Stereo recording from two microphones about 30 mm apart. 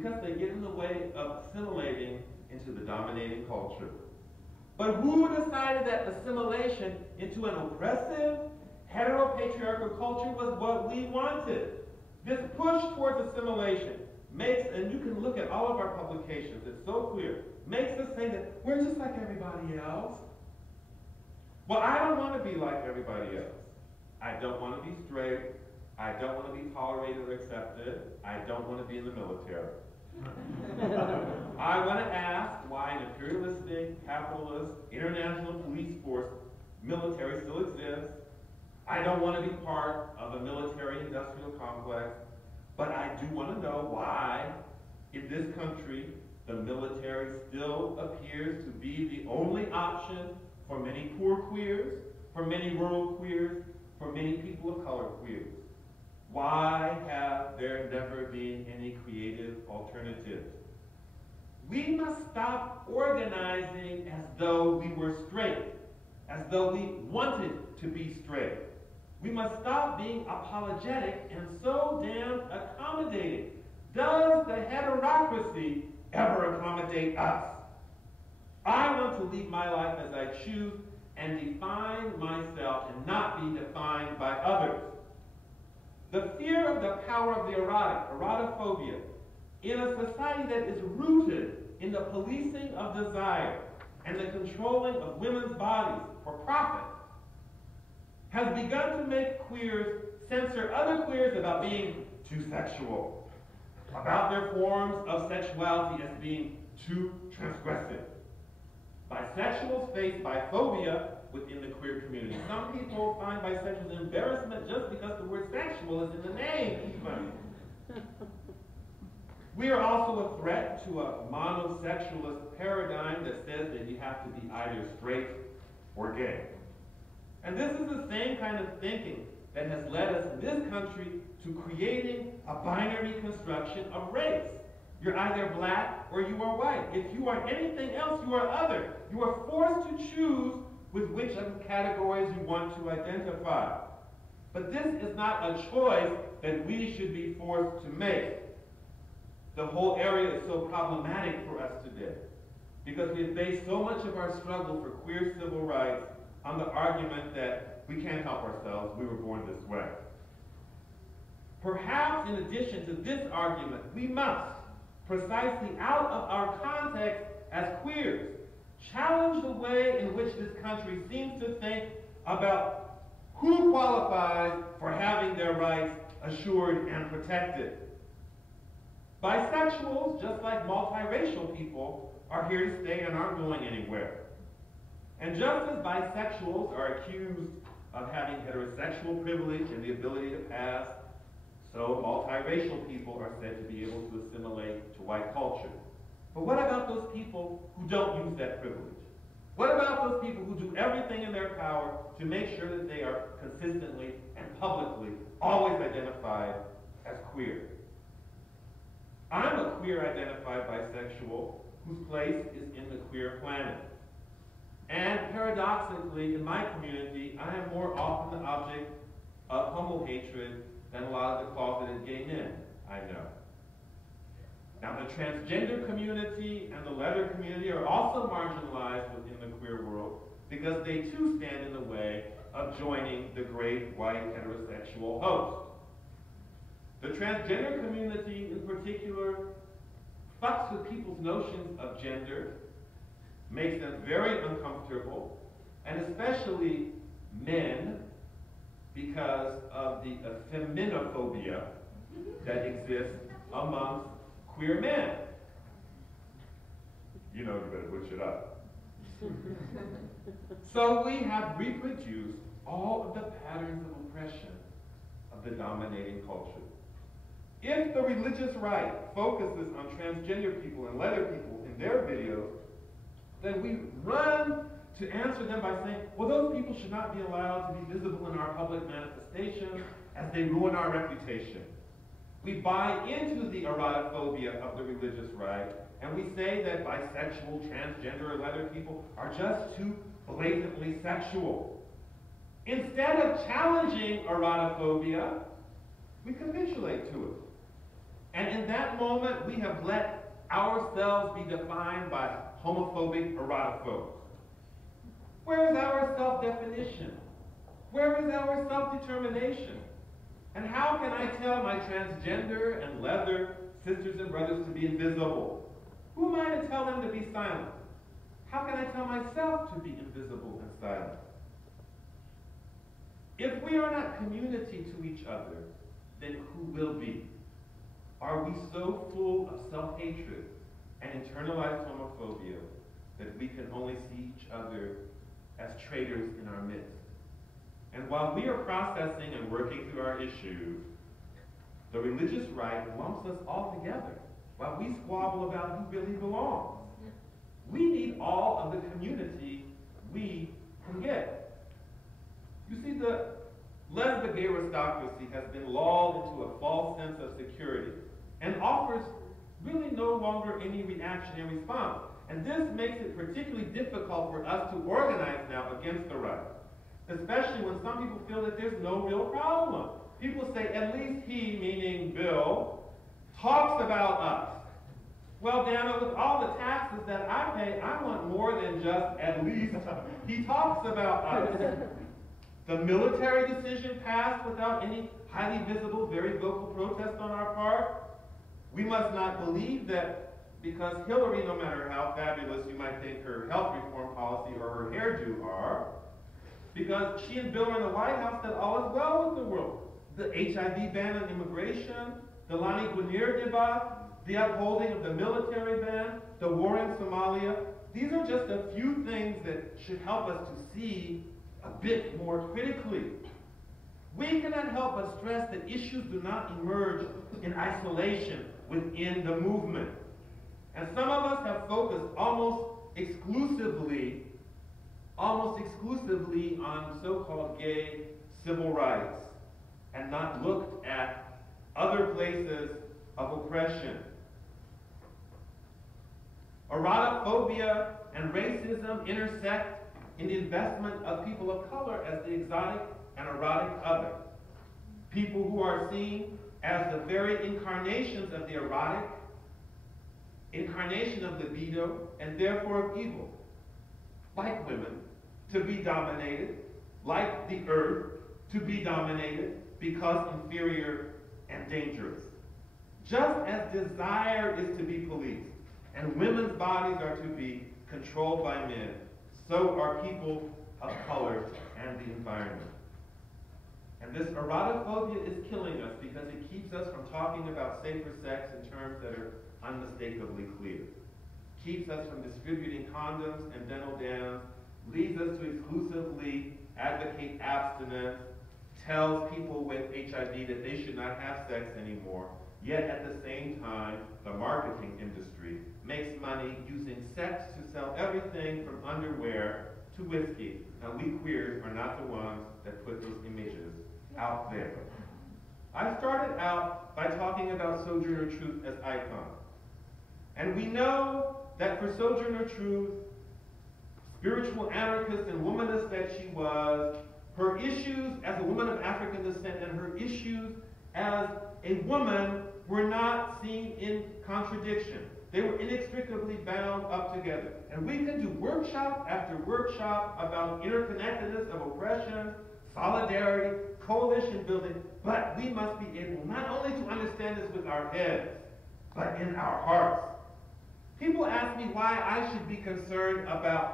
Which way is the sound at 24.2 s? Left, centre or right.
Left.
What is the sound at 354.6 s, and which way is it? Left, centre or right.
A man's voice, left.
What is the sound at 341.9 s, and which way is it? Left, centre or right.
A man's voice, left.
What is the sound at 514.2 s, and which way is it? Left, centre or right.
A man's voice, left.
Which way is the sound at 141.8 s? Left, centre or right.
Left.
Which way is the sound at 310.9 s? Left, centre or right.
Left.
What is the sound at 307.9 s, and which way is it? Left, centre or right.
A man's voice, left.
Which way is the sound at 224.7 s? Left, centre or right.
Left.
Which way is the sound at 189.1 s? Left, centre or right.
Left.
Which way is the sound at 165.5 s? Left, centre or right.
Left.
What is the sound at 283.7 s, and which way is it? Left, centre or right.
A man's voice, left.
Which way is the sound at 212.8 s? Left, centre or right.
Left.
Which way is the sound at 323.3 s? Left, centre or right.
Left.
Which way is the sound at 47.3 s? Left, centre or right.
Left.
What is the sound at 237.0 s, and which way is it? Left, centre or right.
A man's voice, left.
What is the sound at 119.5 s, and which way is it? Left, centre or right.
A man's voice, left.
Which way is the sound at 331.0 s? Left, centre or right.
Left.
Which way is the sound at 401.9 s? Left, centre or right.
Left.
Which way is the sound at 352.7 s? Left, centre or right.
Left.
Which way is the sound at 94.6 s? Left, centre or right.
Left.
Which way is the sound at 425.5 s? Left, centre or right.
Left.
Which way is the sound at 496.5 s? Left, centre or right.
Left.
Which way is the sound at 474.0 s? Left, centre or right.
Left.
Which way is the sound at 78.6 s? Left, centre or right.
Left.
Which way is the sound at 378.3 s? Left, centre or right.
Left.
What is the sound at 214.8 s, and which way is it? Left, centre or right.
Speech, left.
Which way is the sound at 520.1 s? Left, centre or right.
Left.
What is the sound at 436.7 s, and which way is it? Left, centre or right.
Speech, left.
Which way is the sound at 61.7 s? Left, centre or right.
Left.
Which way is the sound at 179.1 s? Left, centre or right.
Left.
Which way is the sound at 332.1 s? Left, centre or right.
Left.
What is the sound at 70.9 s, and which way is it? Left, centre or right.
Singing, left.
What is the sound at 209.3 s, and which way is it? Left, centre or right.
A man's voice, left.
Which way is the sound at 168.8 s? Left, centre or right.
Left.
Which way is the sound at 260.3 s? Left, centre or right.
Left.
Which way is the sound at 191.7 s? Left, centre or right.
Left.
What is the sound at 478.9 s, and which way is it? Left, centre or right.
A man's voice, left.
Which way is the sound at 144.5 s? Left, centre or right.
Left.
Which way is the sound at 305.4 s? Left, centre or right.
Left.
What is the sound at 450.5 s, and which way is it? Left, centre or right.
A man's voice, left.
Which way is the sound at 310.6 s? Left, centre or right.
Left.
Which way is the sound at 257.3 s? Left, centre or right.
Left.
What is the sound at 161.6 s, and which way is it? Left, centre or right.
A man's voice, left.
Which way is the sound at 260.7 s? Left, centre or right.
Left.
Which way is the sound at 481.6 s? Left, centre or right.
Left.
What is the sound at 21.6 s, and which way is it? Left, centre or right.
A man's voice, left.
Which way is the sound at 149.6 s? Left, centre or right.
Left.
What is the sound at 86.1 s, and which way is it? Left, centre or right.
A man's voice, left.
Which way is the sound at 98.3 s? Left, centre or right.
Left.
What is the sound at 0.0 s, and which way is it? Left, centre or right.
A man's voice, left.